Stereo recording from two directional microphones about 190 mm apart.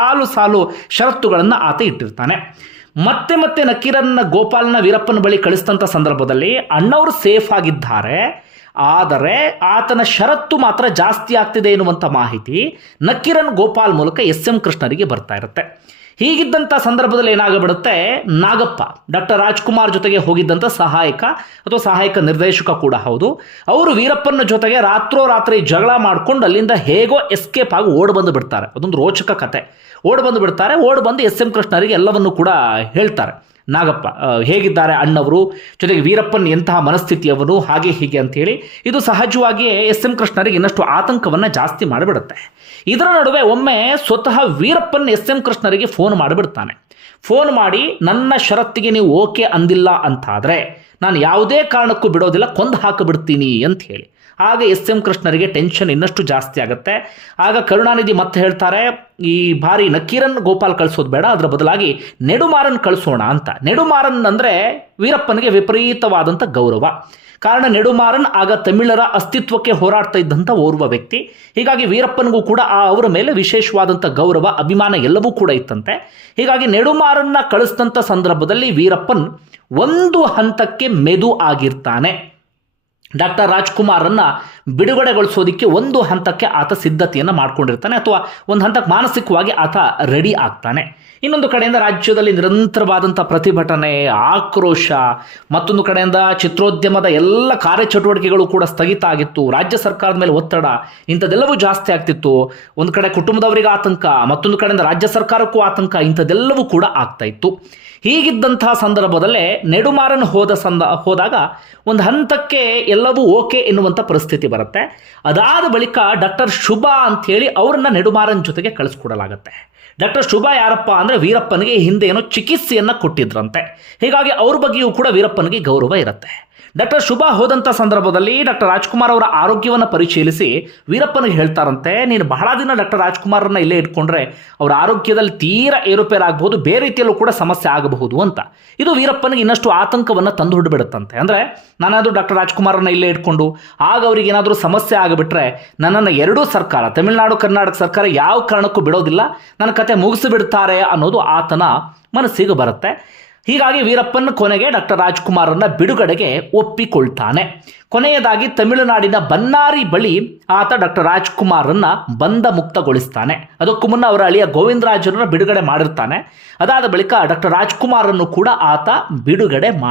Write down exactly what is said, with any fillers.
ಸಾಲು ಸಾಲು ಷರತ್ತುಗಳನ್ನು ಆತ ಇಟ್ಟಿರ್ತಾನೆ. ಮತ್ತೆ ಮತ್ತೆ ನಕೀರನ್ನ ಗೋಪಾಲನ ವೀರಪ್ಪನ ಬಳಿ ಕಳಿಸಿದಂಥ ಸಂದರ್ಭದಲ್ಲಿ ಅಣ್ಣವರು ಸೇಫ್ ಆಗಿದ್ದಾರೆ, ಆದರೆ ಆತನ ಷರತ್ತು ಮಾತ್ರ ಜಾಸ್ತಿ ಆಗ್ತಿದೆ ಎನ್ನುವಂಥ ಮಾಹಿತಿ ನಕೀರನ್ ಗೋಪಾಲ್ ಮೂಲಕ ಎಸ್ ಎಂ ಕೃಷ್ಣರಿಗೆ ಬರ್ತಾ ಇರುತ್ತೆ. ಹೀಗಿದ್ದಂಥ ಸಂದರ್ಭದಲ್ಲಿ ಏನಾಗಬಿಡುತ್ತೆ, ನಾಗಪ್ಪ ಡಾಕ್ಟರ್ ರಾಜ್ಕುಮಾರ್ ಜೊತೆಗೆ ಹೋಗಿದ್ದಂಥ ಸಹಾಯಕ ಅಥವಾ ಸಹಾಯಕ ನಿರ್ದೇಶಕ ಕೂಡ ಹೌದು, ಅವರು ವೀರಪ್ಪನ ಜೊತೆಗೆ ರಾತ್ರೋರಾತ್ರಿ ಜಗಳ ಮಾಡ್ಕೊಂಡು ಅಲ್ಲಿಂದ ಹೇಗೋ ಎಸ್ಕೇಪ್ ಆಗಿ ಓಡ್ ಬಂದು ಬಿಡ್ತಾರೆ. ಅದೊಂದು ರೋಚಕ ಕತೆ. ಓಡ್ ಬಂದು ಬಿಡ್ತಾರೆ. ಓಡ್ ಬಂದು ಎಸ್ ಎಂ ಕೃಷ್ಣರಿಗೆ ಎಲ್ಲವನ್ನು ಕೂಡ ಹೇಳ್ತಾರೆ. ನಾಗಪ್ಪ ಹೇಗಿದ್ದಾರೆ ಅಣ್ಣವರು, ಜೊತೆಗೆ ವೀರಪ್ಪನ್ ಎಂತಹ ಮನಸ್ಥಿತಿಯವನು, ಹಾಗೆ ಹೀಗೆ ಅಂತೇಳಿ. ಇದು ಸಹಜವಾಗಿಯೇ ಎಸ್ ಎಂ ಕೃಷ್ಣರಿಗೆ ಇನ್ನಷ್ಟು ಆತಂಕವನ್ನು ಜಾಸ್ತಿ ಮಾಡಿಬಿಡುತ್ತೆ. ಇದರ ನಡುವೆ ಒಮ್ಮೆ ಸ್ವತಃ ವೀರಪ್ಪನ್ ಎಸ್ ಎಂ ಕೃಷ್ಣರಿಗೆ ಫೋನ್ ಮಾಡಿಬಿಡ್ತಾನೆ. ಫೋನ್ ಮಾಡಿ ನನ್ನ ಷರತ್ತಿಗೆ ನೀವು ಓಕೆ ಅಂದಿಲ್ಲ ಅಂತಾದರೆ ನಾನು ಯಾವುದೇ ಕಾರಣಕ್ಕೂ ಬಿಡೋದಿಲ್ಲ, ಕೊಂದು ಹಾಕಿಬಿಡ್ತೀನಿ ಅಂತ ಹೇಳಿ. ಆಗ ಎಸ್ ಎಂ ಕೃಷ್ಣರಿಗೆ ಟೆನ್ಷನ್ ಇನ್ನಷ್ಟು ಜಾಸ್ತಿ ಆಗುತ್ತೆ. ಆಗ ಕರುಣಾನಿಧಿ ಮತ್ತೆ ಹೇಳ್ತಾರೆ, ಈ ಬಾರಿ ನಕೀರನ್ ಗೋಪಾಲ್ ಕಳಿಸೋದು ಬೇಡ, ಅದರ ಬದಲಾಗಿ ನೆಡುಮಾರನ್ ಕಳಿಸೋಣ ಅಂತ. ನೆಡುಮಾರನ್ ಅಂದರೆ ವೀರಪ್ಪನಿಗೆ ವಿಪರೀತವಾದಂಥ ಗೌರವ. ಕಾರಣ ನೆಡುಮಾರನ್ ಆಗ ತಮಿಳರ ಅಸ್ತಿತ್ವಕ್ಕೆ ಹೋರಾಡ್ತಾ ಇದ್ದಂಥ ಓರ್ವ ವ್ಯಕ್ತಿ. ಹೀಗಾಗಿ ವೀರಪ್ಪನಿಗೂ ಕೂಡ ಆ ಅವರ ಮೇಲೆ ವಿಶೇಷವಾದಂಥ ಗೌರವ, ಅಭಿಮಾನ ಎಲ್ಲವೂ ಕೂಡ ಇತ್ತಂತೆ. ಹೀಗಾಗಿ ನೆಡುಮಾರನ್ನ ಕಳಿಸಿದಂಥ ಸಂದರ್ಭದಲ್ಲಿ ವೀರಪ್ಪನ್ ಒಂದು ಹಂತಕ್ಕೆ ಮೆದು ಆಗಿರ್ತಾನೆ. ಡಾಕ್ಟರ್ ರಾಜ್ಕುಮಾರನ್ನು ಬಿಡುಗಡೆಗೊಳಿಸೋದಕ್ಕೆ ಒಂದು ಹಂತಕ್ಕೆ ಆತ ಸಿದ್ಧತೆಯನ್ನು ಮಾಡ್ಕೊಂಡಿರ್ತಾನೆ, ಅಥವಾ ಒಂದು ಹಂತಕ್ಕೆ ಮಾನಸಿಕವಾಗಿ ಆತ ರೆಡಿ ಆಗ್ತಾನೆ. ಇನ್ನೊಂದು ಕಡೆಯಿಂದ ರಾಜ್ಯದಲ್ಲಿ ನಿರಂತರವಾದಂಥ ಪ್ರತಿಭಟನೆ, ಆಕ್ರೋಶ, ಮತ್ತೊಂದು ಕಡೆಯಿಂದ ಚಿತ್ರೋದ್ಯಮದ ಎಲ್ಲ ಕಾರ್ಯಚಟುವಟಿಕೆಗಳು ಕೂಡ ಸ್ಥಗಿತ ಆಗಿತ್ತು. ರಾಜ್ಯ ಸರ್ಕಾರದ ಮೇಲೆ ಒತ್ತಡ, ಇಂಥದ್ದೆಲ್ಲವೂ ಜಾಸ್ತಿ ಆಗ್ತಿತ್ತು. ಒಂದು ಕಡೆ ಕುಟುಂಬದವರಿಗೆ ಆತಂಕ, ಮತ್ತೊಂದು ಕಡೆಯಿಂದ ರಾಜ್ಯ ಸರ್ಕಾರಕ್ಕೂ ಆತಂಕ, ಇಂಥದ್ದೆಲ್ಲವೂ ಕೂಡ ಆಗ್ತಾ ಇತ್ತು. ಹೀಗಿದ್ದಂತಹ ಸಂದರ್ಭದಲ್ಲೇ ನೆಡುಮಾರನ್ ಹೋದ ಸಂದ ಹೋದಾಗ ಒಂದು ಹಂತಕ್ಕೆ ಎಲ್ಲವೂ ಓಕೆ ಎನ್ನುವಂಥ ಪರಿಸ್ಥಿತಿ ಬರುತ್ತೆ. ಅದಾದ ಬಳಿಕ ಡಾಕ್ಟರ್ ಶುಭಾ ಅಂಥೇಳಿ ಅವರನ್ನ ನೆಡುಮಾರನ್ ಜೊತೆಗೆ ಕಳಿಸ್ಕೊಡಲಾಗತ್ತೆ. ಡಾಕ್ಟರ್ ಶುಭಾ ಯಾರಪ್ಪ ಅಂದರೆ ವೀರಪ್ಪನಿಗೆ ಹಿಂದೆ ಏನೋ ಚಿಕಿತ್ಸೆಯನ್ನು ಕೊಟ್ಟಿದ್ರಂತೆ. ಹೀಗಾಗಿ ಅವ್ರ ಬಗ್ಗೆಯೂ ಕೂಡ ವೀರಪ್ಪನಿಗೆ ಗೌರವ ಇರುತ್ತೆ. ಡಾಕ್ಟರ್ ಶುಭಾ ಹೋದಂಥ ಸಂದರ್ಭದಲ್ಲಿ ಡಾಕ್ಟರ್ ರಾಜ್ಕುಮಾರ್ ಅವರ ಆರೋಗ್ಯವನ್ನು ಪರಿಶೀಲಿಸಿ ವೀರಪ್ಪನಿಗೆ ಹೇಳ್ತಾರಂತೆ, ನೀನು ಬಹಳ ದಿನ ಡಾಕ್ಟರ್ ರಾಜ್ಕುಮಾರನ್ನ ಇಲ್ಲೇ ಇಟ್ಕೊಂಡ್ರೆ ಅವರ ಆರೋಗ್ಯದಲ್ಲಿ ತೀರಾ ಏರುಪೇರು ಆಗಬಹುದು, ಬೇರೆ ರೀತಿಯಲ್ಲೂ ಕೂಡ ಸಮಸ್ಯೆ ಆಗಬಹುದು ಅಂತ. ಇದು ವೀರಪ್ಪನಿಗೆ ಇನ್ನಷ್ಟು ಆತಂಕವನ್ನು ತಂದು ಹಿಡಿಬಿಡುತ್ತಂತೆ. ಅಂದರೆ ನಾನಾದರೂ ಡಾಕ್ಟರ್ ರಾಜ್ಕುಮಾರನ್ನ ಇಲ್ಲೇ ಇಟ್ಕೊಂಡು ಆಗ ಅವ್ರಿಗೆ ಏನಾದರೂ ಸಮಸ್ಯೆ ಆಗಿಬಿಟ್ರೆ ನನ್ನನ್ನು ಎರಡೂ ಸರ್ಕಾರ, ತಮಿಳುನಾಡು ಕರ್ನಾಟಕ ಸರ್ಕಾರ ಯಾವ ಕಾರಣಕ್ಕೂ ಬಿಡೋದಿಲ್ಲ, ನನ್ನ ಕತೆ ಮುಗಿಸಿಬಿಡ್ತಾರೆ ಅನ್ನೋದು ಆತನ ಮನಸ್ಸಿಗೆ ಬರುತ್ತೆ. ಹೀಗಾಗಿ ವೀರಪ್ಪನ್ ಕೊನೆಗೆ ಡಾಕ್ಟರ್ ರಾಜ್ಕುಮಾರನ್ನ ಬಿಡುಗಡೆಗೆ ಒಪ್ಪಿಕೊಳ್ತಾನೆ. ಕೊನೆಯದಾಗಿ ತಮಿಳುನಾಡಿನ ಬನ್ನಾರಿ ಬಳಿ ಆತ ಡಾಕ್ಟರ್ ರಾಜ್ಕುಮಾರನ್ನ ಬಂಧ ಮುಕ್ತಗೊಳಿಸ್ತಾನೆ. ಅದಕ್ಕೂ ಮುನ್ನ ಅವರ ಅಳಿಯ ಗೋವಿಂದರಾಜರನ್ನ ಬಿಡುಗಡೆ ಮಾಡಿರ್ತಾನೆ. ಅದಾದ ಬಳಿಕ ಡಾಕ್ಟರ್ ರಾಜ್ಕುಮಾರನ್ನು ಕೂಡ ಆತ ಬಿಡುಗಡೆ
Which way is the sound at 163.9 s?
15° right (ahead or behind).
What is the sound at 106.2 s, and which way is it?
Speech, 35° right (ahead or behind).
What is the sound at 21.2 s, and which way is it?
Speech, 30° right (ahead or behind).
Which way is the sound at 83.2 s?
30° right (ahead or behind).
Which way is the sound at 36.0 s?
15° right (ahead or behind).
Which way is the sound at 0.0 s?
25° right (ahead or behind).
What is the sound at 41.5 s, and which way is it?
Speech, 25° right (ahead or behind).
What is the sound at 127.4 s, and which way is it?
Speech, 20° right (ahead or behind).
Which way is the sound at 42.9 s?
25° right (ahead or behind).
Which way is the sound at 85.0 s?
20° right (ahead or behind).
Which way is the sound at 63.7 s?
20° right (ahead or behind).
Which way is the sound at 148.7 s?
20° right (ahead or behind).